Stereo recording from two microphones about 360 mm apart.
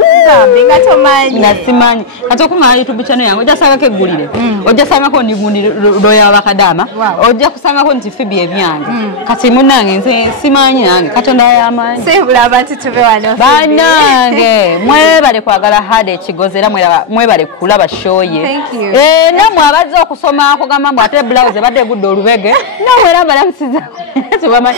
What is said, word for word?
Binga chomanyi. Nasimanyi. Kati okumala YouTube channel yange ojja sanga keggulire. Ojja sanga ko ni gundi loya bakadama. Ojja kusanga ko nti Phoebe ebyange. Kati munange nze simanyi nange Katonda yamanyi. Sebula abantu tube wano. Banange mwebale kwagala hade kigozera mwebale kulaba shoye. Thank you. Eh namwe abaze okusoma akogamba mbu ate blouse badde gudde olubege. Namwe era balamsiza. Tubama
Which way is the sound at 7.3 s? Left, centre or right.
Left.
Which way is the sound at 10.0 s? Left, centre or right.
Left.